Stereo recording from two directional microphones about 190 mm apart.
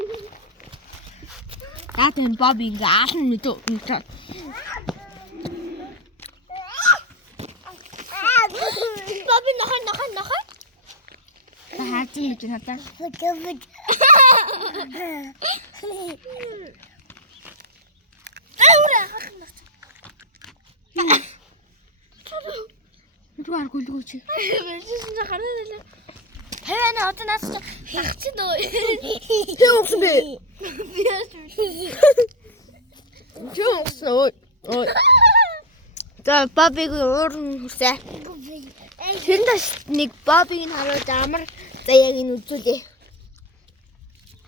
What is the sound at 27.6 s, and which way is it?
Speech, 45° right (ahead or behind).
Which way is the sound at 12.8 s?
20° left (ahead or behind).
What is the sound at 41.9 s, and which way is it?
Speech, 25° left (ahead or behind).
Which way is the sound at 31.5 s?
50° right (ahead or behind).